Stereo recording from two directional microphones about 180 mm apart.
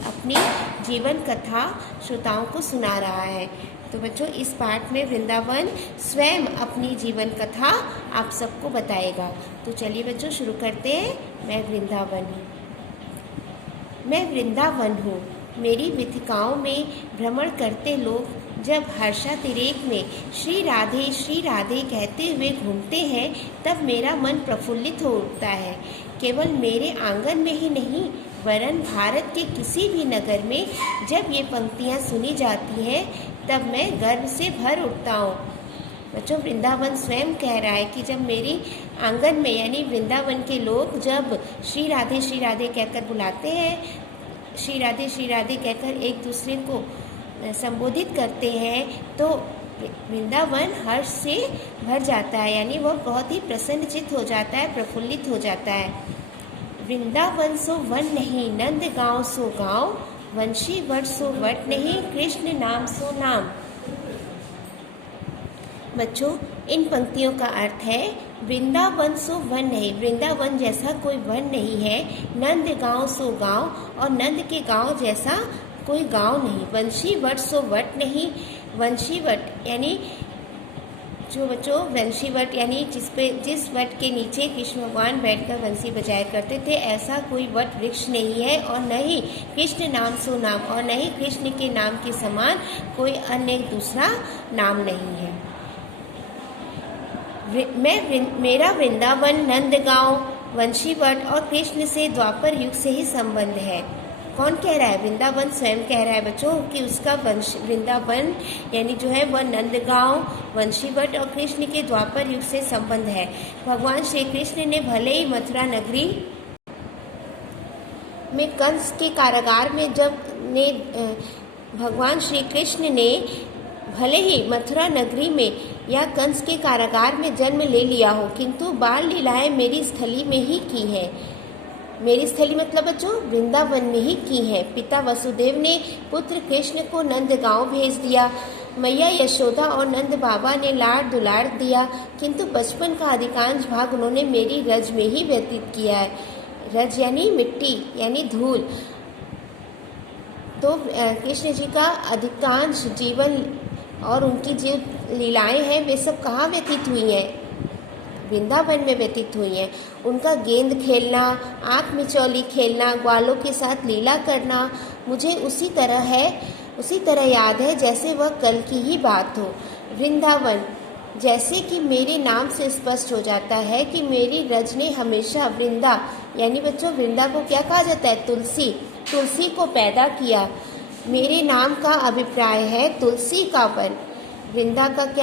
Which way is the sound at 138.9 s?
25° left (ahead or behind).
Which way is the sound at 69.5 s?
35° left (ahead or behind).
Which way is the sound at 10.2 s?
35° left (ahead or behind).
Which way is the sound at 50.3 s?
35° left (ahead or behind).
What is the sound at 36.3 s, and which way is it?
A woman's voice, 35° left (ahead or behind).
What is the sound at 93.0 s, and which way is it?
A woman's voice, 35° left (ahead or behind).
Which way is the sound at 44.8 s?
35° left (ahead or behind).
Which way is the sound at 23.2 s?
35° left (ahead or behind).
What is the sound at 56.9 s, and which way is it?
A woman's voice, 35° left (ahead or behind).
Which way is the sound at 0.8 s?
35° left (ahead or behind).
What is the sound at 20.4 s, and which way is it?
A woman's voice, 35° left (ahead or behind).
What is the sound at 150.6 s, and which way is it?
A woman's voice, 20° left (ahead or behind).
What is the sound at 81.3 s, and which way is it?
A woman's voice, 35° left (ahead or behind).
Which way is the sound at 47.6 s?
35° left (ahead or behind).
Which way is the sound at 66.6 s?
35° left (ahead or behind).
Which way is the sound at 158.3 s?
25° left (ahead or behind).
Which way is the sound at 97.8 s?
35° left (ahead or behind).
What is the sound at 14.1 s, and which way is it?
A woman's voice, 35° left (ahead or behind).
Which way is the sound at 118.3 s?
20° left (ahead or behind).